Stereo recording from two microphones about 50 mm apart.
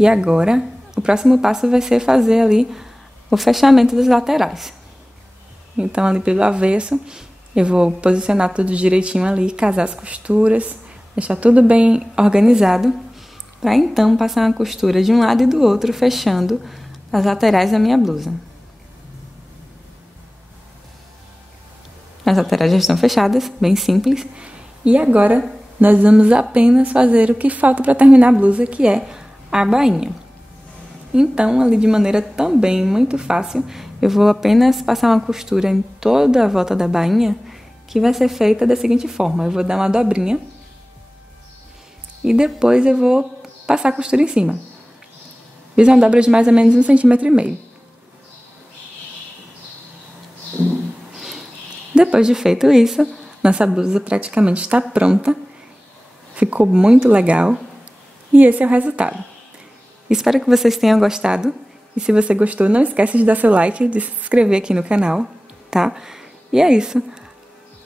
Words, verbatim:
E agora, o próximo passo vai ser fazer ali o fechamento dos laterais. Então, ali pelo avesso, eu vou posicionar tudo direitinho ali, casar as costuras, deixar tudo bem organizado, para então passar uma costura de um lado e do outro, fechando as laterais da minha blusa. As laterais já estão fechadas, bem simples. E agora, nós vamos apenas fazer o que falta para terminar a blusa, que é a bainha. Então, ali de maneira também muito fácil, eu vou apenas passar uma costura em toda a volta da bainha, que vai ser feita da seguinte forma. Eu vou dar uma dobrinha e depois eu vou passar a costura em cima. Fiz uma dobra de mais ou menos um centímetro e meio. Depois de feito isso, nossa blusa praticamente está pronta. Ficou muito legal. E esse é o resultado. Espero que vocês tenham gostado. E se você gostou, não esquece de dar seu like, de se inscrever aqui no canal, tá? E é isso.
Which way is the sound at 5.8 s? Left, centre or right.
Centre.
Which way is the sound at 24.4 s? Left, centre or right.
Right.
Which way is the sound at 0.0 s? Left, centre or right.
Centre.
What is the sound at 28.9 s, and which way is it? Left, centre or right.
A woman's voice, centre.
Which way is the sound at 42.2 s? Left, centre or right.
Centre.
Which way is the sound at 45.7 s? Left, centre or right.
Centre.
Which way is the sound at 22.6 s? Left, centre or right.
Centre.